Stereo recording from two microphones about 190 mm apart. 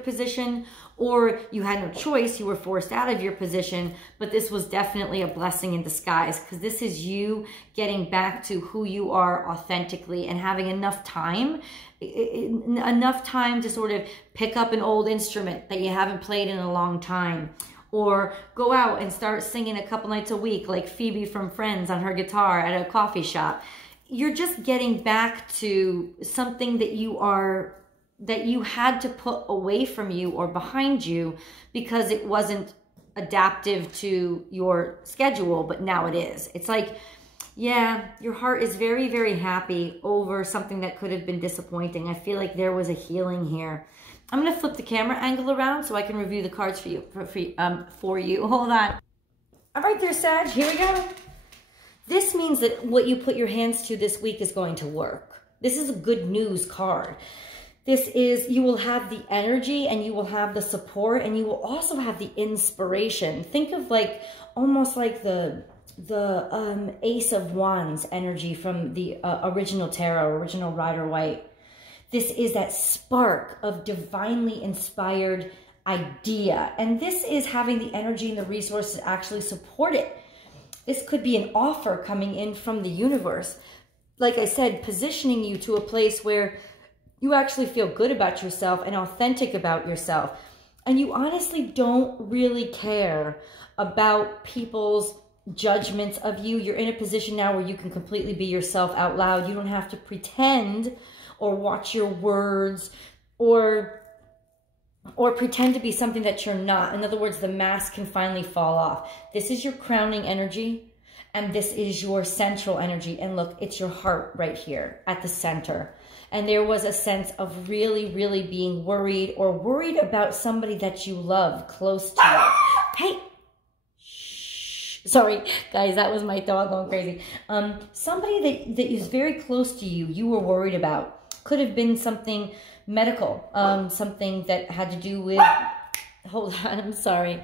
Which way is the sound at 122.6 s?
30° left (ahead or behind).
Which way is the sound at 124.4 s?
35° left (ahead or behind).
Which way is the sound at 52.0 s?
20° left (ahead or behind).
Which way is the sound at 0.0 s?
5° left (ahead or behind).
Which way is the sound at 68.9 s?
30° left (ahead or behind).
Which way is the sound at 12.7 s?
5° left (ahead or behind).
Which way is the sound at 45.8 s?
Centre (ahead or behind).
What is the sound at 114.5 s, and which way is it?
A woman's voice, 30° left (ahead or behind).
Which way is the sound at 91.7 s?
30° left (ahead or behind).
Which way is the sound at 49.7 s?
20° left (ahead or behind).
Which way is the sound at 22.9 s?
Centre (ahead or behind).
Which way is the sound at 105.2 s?
25° left (ahead or behind).